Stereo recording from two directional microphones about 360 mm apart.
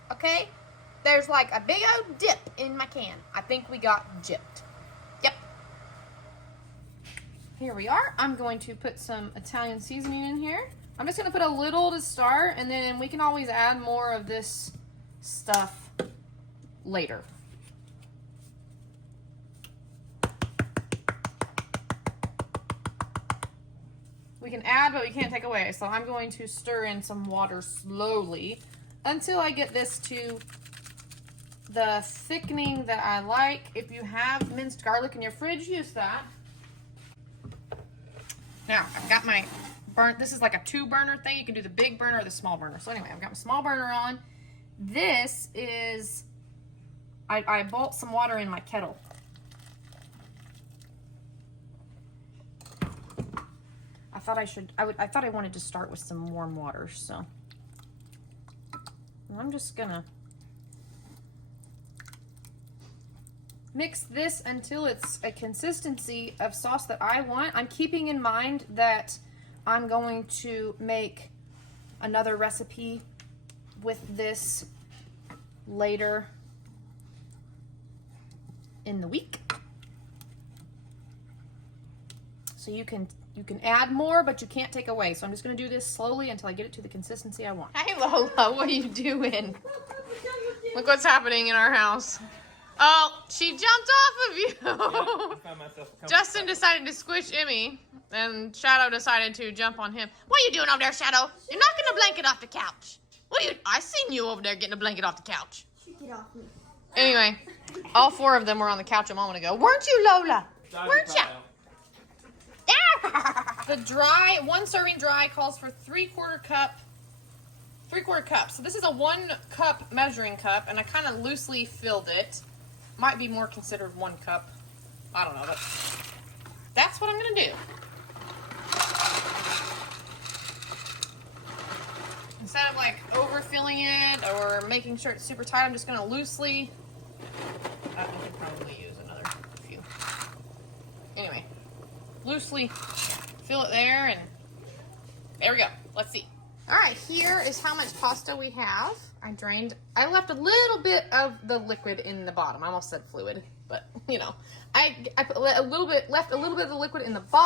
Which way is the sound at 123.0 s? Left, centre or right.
Centre.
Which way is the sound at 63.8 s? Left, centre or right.
Centre.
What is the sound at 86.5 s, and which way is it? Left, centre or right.
A woman's voice, centre.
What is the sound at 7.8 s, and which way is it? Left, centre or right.
A woman's voice, centre.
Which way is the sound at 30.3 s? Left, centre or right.
Centre.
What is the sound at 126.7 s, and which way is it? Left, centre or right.
A woman's voice, centre.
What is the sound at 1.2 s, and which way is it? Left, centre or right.
A woman's voice, centre.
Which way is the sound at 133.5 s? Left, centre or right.
Left.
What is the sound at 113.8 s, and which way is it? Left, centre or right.
A woman's voice, centre.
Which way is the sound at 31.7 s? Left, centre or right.
Centre.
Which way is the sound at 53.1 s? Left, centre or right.
Centre.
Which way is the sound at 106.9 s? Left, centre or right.
Centre.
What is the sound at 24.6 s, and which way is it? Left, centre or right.
A woman's voice, centre.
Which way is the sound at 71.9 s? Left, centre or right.
Centre.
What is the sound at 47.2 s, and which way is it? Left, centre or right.
Speech, centre.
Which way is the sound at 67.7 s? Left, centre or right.
Centre.